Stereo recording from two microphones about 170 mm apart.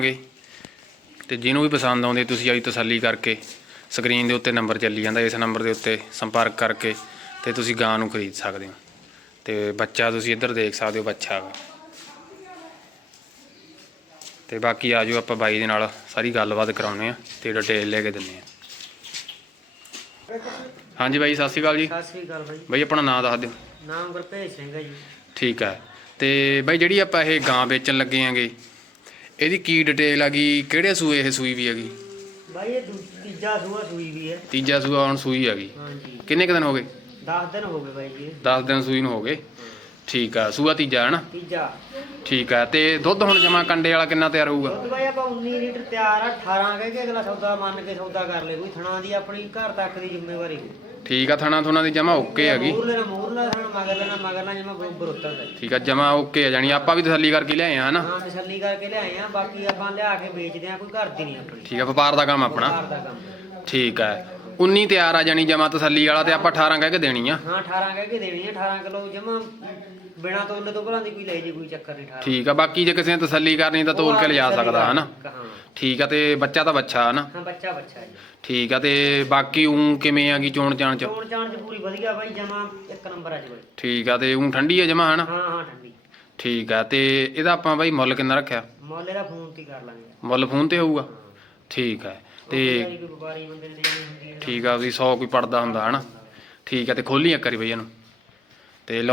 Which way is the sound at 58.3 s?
15° right (ahead or behind).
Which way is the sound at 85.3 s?
15° right (ahead or behind).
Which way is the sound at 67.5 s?
15° right (ahead or behind).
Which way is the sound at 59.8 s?
15° right (ahead or behind).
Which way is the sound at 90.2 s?
5° right (ahead or behind).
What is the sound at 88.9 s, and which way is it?
A man's voice, 20° right (ahead or behind).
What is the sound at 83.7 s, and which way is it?
Speech, 5° right (ahead or behind).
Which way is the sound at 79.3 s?
5° right (ahead or behind).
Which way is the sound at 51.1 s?
Centre (ahead or behind).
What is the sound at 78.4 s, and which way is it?
A man's voice, centre (ahead or behind).